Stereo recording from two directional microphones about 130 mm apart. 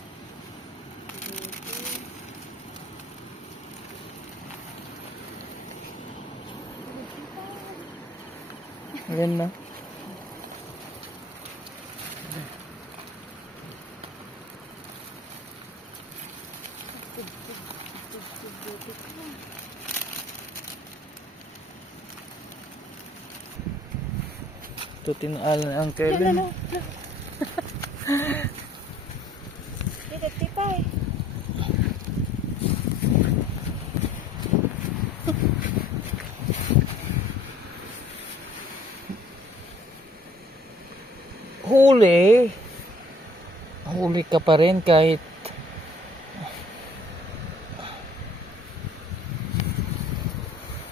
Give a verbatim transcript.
వెన్న ito tinaal na ang Kellen. Dito tipay. Huli. Huli ka pa rin kahit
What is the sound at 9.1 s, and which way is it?
Speech, 20° left (ahead or behind).